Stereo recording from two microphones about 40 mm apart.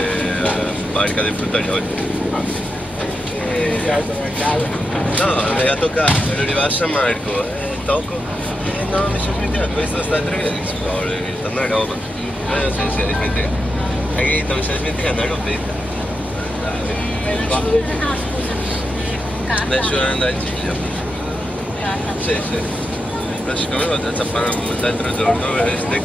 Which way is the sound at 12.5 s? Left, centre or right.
Left.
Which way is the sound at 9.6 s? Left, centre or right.
Left.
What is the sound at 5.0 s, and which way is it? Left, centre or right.
Speech, left.